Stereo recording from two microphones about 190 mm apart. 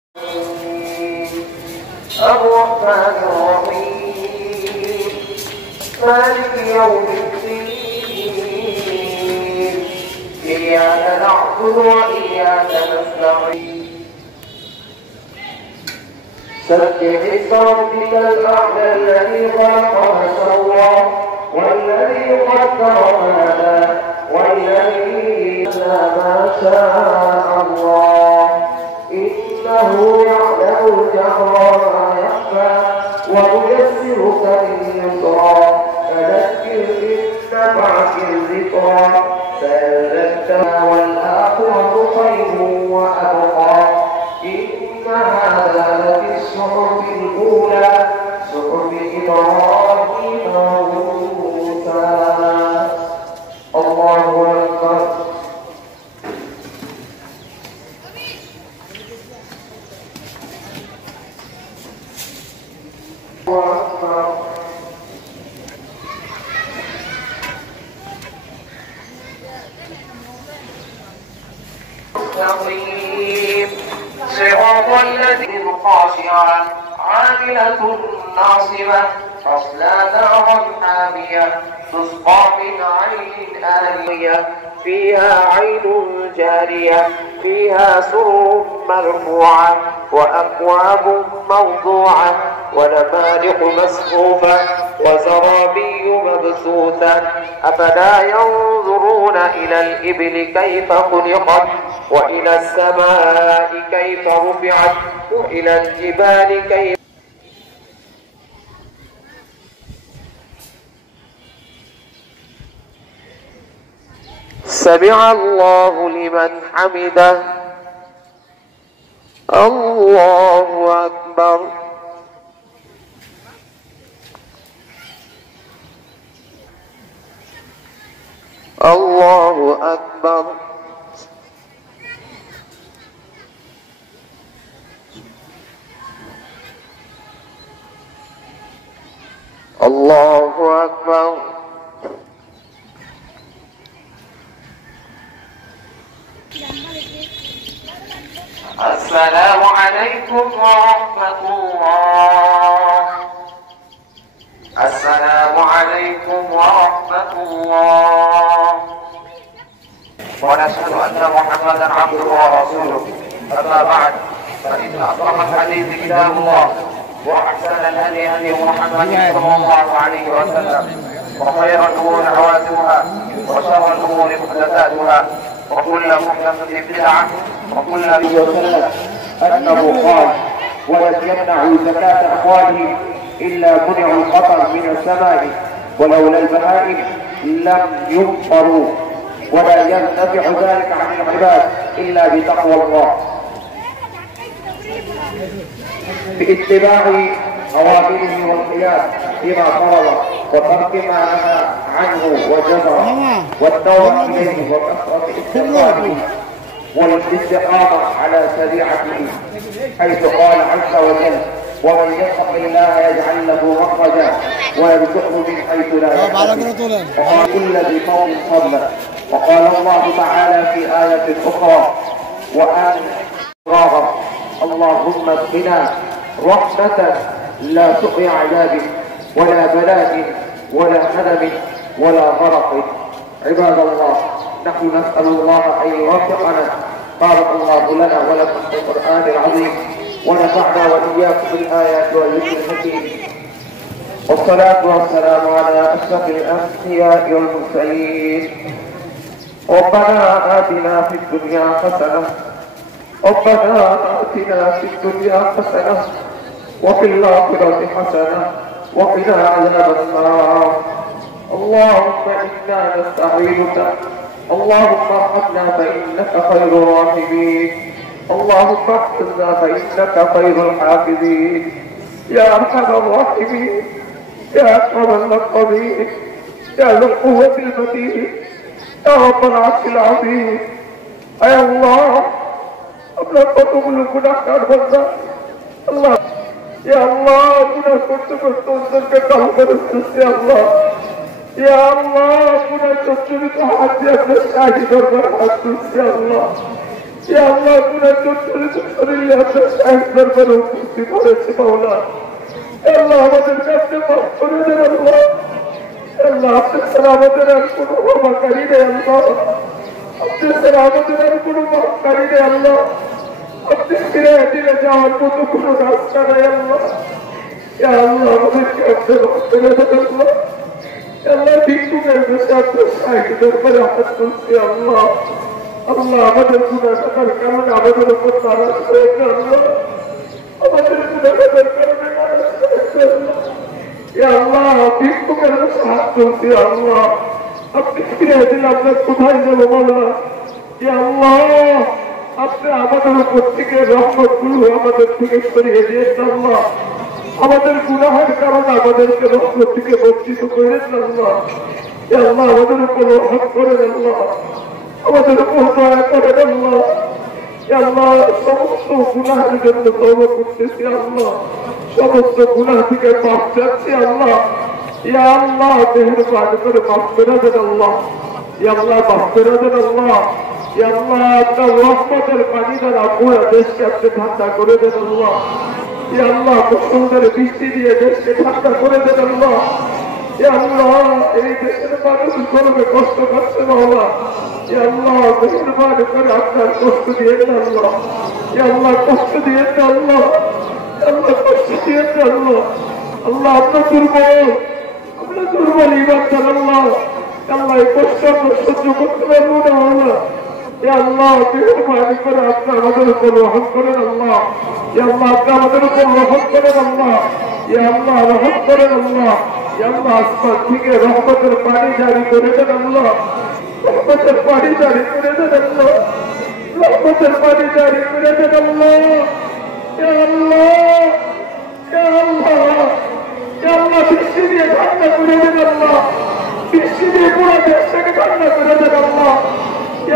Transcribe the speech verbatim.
الرحمن الرحيم مالك يوم الدين إياك نعبد وإياك نستعين سبح اسم ربك الأعلى الذي خلق فسوى والذي قدر فهدى والذي ما شاء الله إنه يعلم الجهر وما يخفى وييسرك لليسرى فذكر إن نفعت الذكرى فذكر والآخرة خير وأبقى إن هذا لفي الصحف الأولى صحف إبراهيم وموسى. الله أكبر. صراط الذين خاشعا عاملة ناصبة تصلى نارا حامية تسقى من عين آنية فيها عين جارية فيها سرر مرفوعة وأكواب موضوعة ونمارق مصفوفة وزرابي مبثوثة أفلا ينظرون إلى الإبل كيف خلقت وإلى السماء كيف رفعت وإلى الجبال كيف سمع الله لمن حمده. الله أكبر. الله أكبر. الله أكبر. السلام عليكم ورحمة الله. السلام عليكم ورحمة الله. ونشهد أن محمدا عبده ورسوله. أما بعد فإن أصدق الحديث كتاب الله وأحسن الهدي هدي محمد صلى الله عليه وسلم وخير الأمور عواتمها وشر الأمور محدثاتها وكل محدثة بدعة وكل بدعة. أنه قال ولن يمنعوا زكاة أموالهم إلا منعوا القطر من السماء ولولا البهائم لم يمطروا ولا ينتفع ذلك عن العباد إلا بتقوى الله باتباع أوامره والقيام بما فرض وترك ما نهى عنه وجزر والتوبة إليه وكثرة استغفاره والاستقامة على شريعته حيث قال عز وجل ومن يتق الله يجعل له مخرجا ويرزقه من حيث لا يحتسب وقال كل ذي قوم فضلا. وقال الله تعالى في آية أخرى وآن اللهم اسقنا رحمة لا سقي عذاب ولا بلاء ولا هدم ولا غرق. عباد الله، نحن نسأل الله أن يوفقنا. بارك الله لنا ولكم في القرآن العظيم، ونفعنا وإياكم بالآيات والذكر الحكيم، والصلاة والسلام على أشرف الأنبياء والمرسلين. ربنا آتنا في الدنيا حسنة ربنا آتنا في الدنيا حسنة وفي الآخرة حسنة وقنا عذاب النار. اللهم إنا نستعينك، اللهم ارحمنا فإنك خير الراحمين، اللهم احفظنا فإنك خير الحافظين، يا أرحم الراحمين، يا أكرم المكرمين، يا ذا القوة المتين، يا رب العرش العظيم. أي الله، قبل قلوبنا كربنا الله، يا الله كنا كنت كنت كهبر يا الله، يا الله كنا كنت تحدي المساجد والمرحب يا الله، يا الله كنا كنت تحرية المساجد والمرحب مولا. يا الله وتركت مغفرنا يا الله، يا الله عبد السلامتنا القلوب مكرين يا الله، عبد السلامتنا القلوب مكرين يا الله، عبد السلامتنا جعل قلوب ناسنا يا الله، يا الله وتركت مغفرنا يا الله، يا الله فيكم المساجد والمساجد والمرحب يا الله. الله بدركنا سفر كمنا بدركنا رسولك يا الله، بدركنا بدر كمنا رسولك يا الله، يا الله فيكم المساجد يا الله. अपनी क्रियाशील अपने खुदाई से बोला, या अल्लाह अपने आमदन कुत्ती के रहमत गुरु आमदन के करिए दे अल्लाह, आमदन गुनाह के कारण आमदन के रहमत के बच्ची तो करे अल्लाह, या अल्लाह आमदन को रहमत करे अल्लाह, आमदन को दया करे अल्लाह, या अल्लाह समस्त गुनाह के जन्म तौबा करते से अल्लाह, समस्त गुनाह के पाप जाते अल्लाह, या अल्लाह मेहरबान कर मग़फ़िरत दे अल्लाह, या अल्लाह मग़फ़िरत दे अल्लाह, या अल्लाह अपना रहमत और पानी का पूरा देश के अपने ठंडा करे दे अल्लाह, या अल्लाह मुसलमान बृष्टि दिए देश के ठंडा करे दे अल्लाह, या अल्लाह ये देश के मानव घर में कष्ट करते मौला, या अल्लाह मेहरबान कर अपना कष्ट दिए अल्लाह, या अल्लाह कष्ट दिए अल्लाह, या अल्लाह कष्ट दिए अल्लाह, अल्लाह अपना दुर्बल दुर्बल ईमान अल्लाह, अल्लाह कष्ट को सह्य करते पारबो ना अल्लाह, या अल्लाह मेहरबानी कर अपना आमदन को रहम करें अल्लाह, या अल्लाह अपना आमदन को रहम करें अल्लाह, या अल्लाह रहम करें अल्लाह, या अल्लाह आसमान থেকে रहमतेर पानी जारी करे देन अल्लाह, रहमतेर पानी जारी करे देन अल्लाह, रहमतेर पानी जारी करे देन अल्लाह, या अल्लाह या अल्लाह या अल्लाह बृष्टि দিয়ে ঠান্ডা করে দেন अल्लाह, বৃষ্টি দিয়ে পুরো দেশটাকে ঠান্ডা করে দেন अल्लाह।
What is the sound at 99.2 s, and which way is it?
Speech, 5° right (ahead or behind).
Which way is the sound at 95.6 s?
50° left (ahead or behind).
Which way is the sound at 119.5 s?
Centre (ahead or behind).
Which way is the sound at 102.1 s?
30° right (ahead or behind).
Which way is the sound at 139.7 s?
20° left (ahead or behind).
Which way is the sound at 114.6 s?
5° right (ahead or behind).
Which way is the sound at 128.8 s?
15° right (ahead or behind).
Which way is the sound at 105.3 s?
55° right (ahead or behind).